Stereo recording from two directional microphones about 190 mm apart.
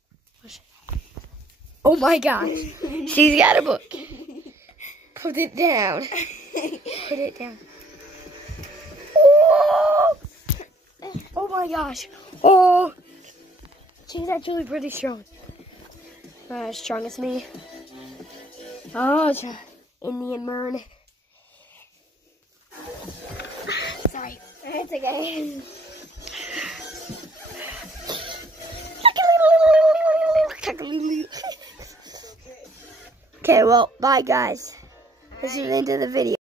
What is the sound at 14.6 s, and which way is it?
Speech, centre (ahead or behind).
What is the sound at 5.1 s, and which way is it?
A woman's voice, 10° right (ahead or behind).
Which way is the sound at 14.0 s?
20° left (ahead or behind).